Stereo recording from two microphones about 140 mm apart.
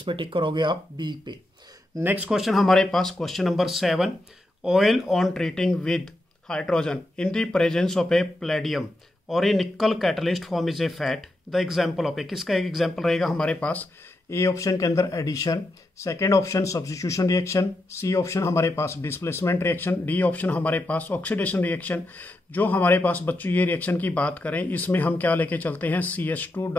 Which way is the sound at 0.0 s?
35° right (ahead or behind).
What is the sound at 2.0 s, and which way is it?
Speech, 10° right (ahead or behind).